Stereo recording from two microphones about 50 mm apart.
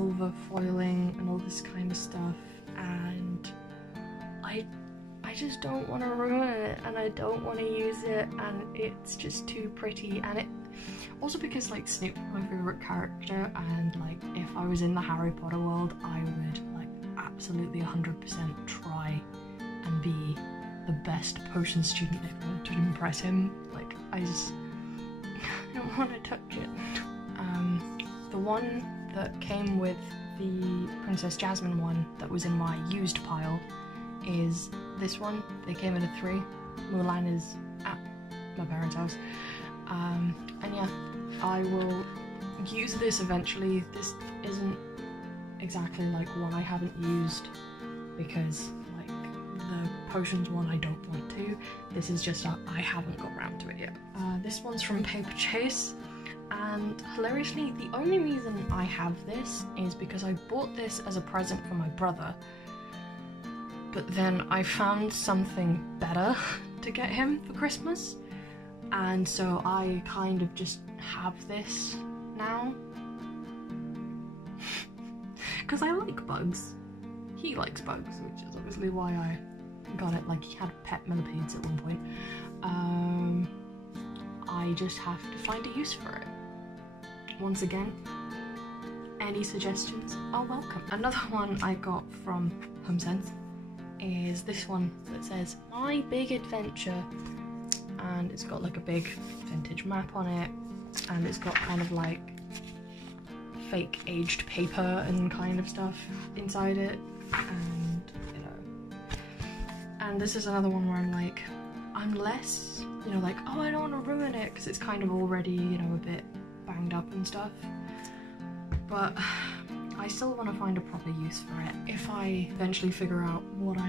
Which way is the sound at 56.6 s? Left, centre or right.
Centre.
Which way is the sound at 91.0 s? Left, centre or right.
Centre.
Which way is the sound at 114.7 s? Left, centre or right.
Right.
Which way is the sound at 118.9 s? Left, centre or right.
Right.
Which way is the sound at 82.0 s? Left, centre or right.
Right.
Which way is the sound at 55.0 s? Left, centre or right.
Centre.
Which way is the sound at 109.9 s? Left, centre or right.
Centre.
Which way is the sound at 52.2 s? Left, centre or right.
Right.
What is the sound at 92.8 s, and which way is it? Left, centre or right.
Speech, right.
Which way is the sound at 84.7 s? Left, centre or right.
Right.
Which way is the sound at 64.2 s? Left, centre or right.
Centre.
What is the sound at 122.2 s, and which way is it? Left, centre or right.
A woman's voice, right.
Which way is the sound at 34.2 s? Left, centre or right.
Centre.